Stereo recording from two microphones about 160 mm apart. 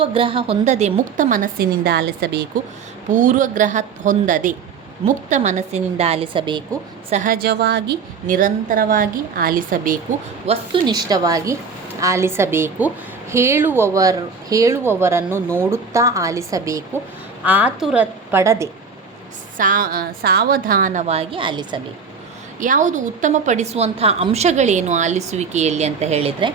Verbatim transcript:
ಪೂರ್ವಗ್ರಹ ಹೊಂದದೆ ಮುಕ್ತ ಮನಸ್ಸಿನಿಂದ ಆಲಿಸಬೇಕು. ಪೂರ್ವಗ್ರಹ ಹೊಂದದೆ ಮುಕ್ತ ಮನಸ್ಸಿನಿಂದ ಆಲಿಸಬೇಕು. ಸಹಜವಾಗಿ ನಿರಂತರವಾಗಿ ಆಲಿಸಬೇಕು. ವಸ್ತುನಿಷ್ಠವಾಗಿ ಆಲಿಸಬೇಕು. ಹೇಳುವವರು ಹೇಳುವವರನ್ನು ನೋಡುತ್ತಾ ಆಲಿಸಬೇಕು. ಆತುರ ಪಡದೆ ಸಾ ಸಾವಧಾನವಾಗಿ ಆಲಿಸಬೇಕು. ಯಾವುದು ಉತ್ತಮಪಡಿಸುವಂಥ ಅಂಶಗಳೇನು ಆಲಿಸುವಿಕೆಯಲ್ಲಿ ಅಂತ ಹೇಳಿದರೆ,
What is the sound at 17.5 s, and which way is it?
Speech, 10° right (ahead or behind).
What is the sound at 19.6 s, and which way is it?
A woman's voice, 60° right (ahead or behind).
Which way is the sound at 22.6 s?
55° right (ahead or behind).